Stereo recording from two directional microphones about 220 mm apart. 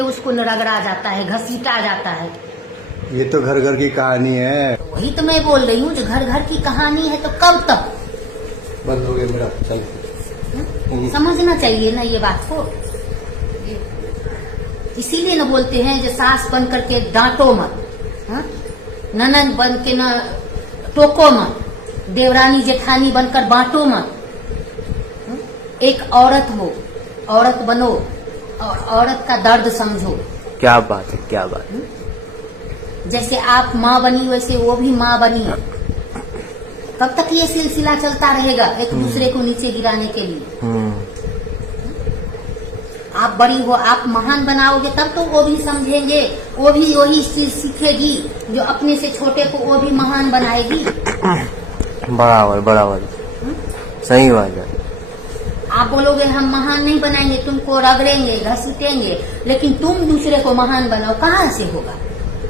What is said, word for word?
उसको रगड़ा जाता है, घसीटा जाता है। ये तो घर घर की कहानी है। तो वही तो मैं बोल रही हूँ जो घर घर की कहानी है। तो कब तक बंद हो गया मेरा? चल समझना चाहिए ना ये बात को। इसीलिए न बोलते हैं जो सास बन करके डांटो मत, ननद बन के न टोको मत, देवरानी जेठानी बनकर बांटो मत। एक औरत हो, औरत बनो और औरत का दर्द समझो। क्या बात है, क्या बात है। जैसे आप माँ बनी वैसे वो भी माँ बनी है। कब तक ये सिलसिला चलता रहेगा एक दूसरे को नीचे गिराने के लिए? आप बड़ी हो, आप महान बनाओगे तब तो वो भी समझेंगे, वो भी वही चीज सीखेगी जो अपने से छोटे को वो भी महान बनाएगी। बराबर बराबर, सही बात है। आप बोलोगे हम महान नहीं बनाएंगे, तुमको रगड़ेंगे घसीटेंगे, लेकिन तुम दूसरे को महान बनाओ, कहाँ से होगा?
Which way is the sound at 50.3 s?
10° left (ahead or behind).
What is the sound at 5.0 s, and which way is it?
A woman's voice, 10° left (ahead or behind).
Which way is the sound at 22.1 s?
10° left (ahead or behind).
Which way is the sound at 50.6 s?
10° right (ahead or behind).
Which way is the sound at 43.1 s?
10° left (ahead or behind).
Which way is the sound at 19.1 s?
10° left (ahead or behind).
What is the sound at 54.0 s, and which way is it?
Speech, 10° right (ahead or behind).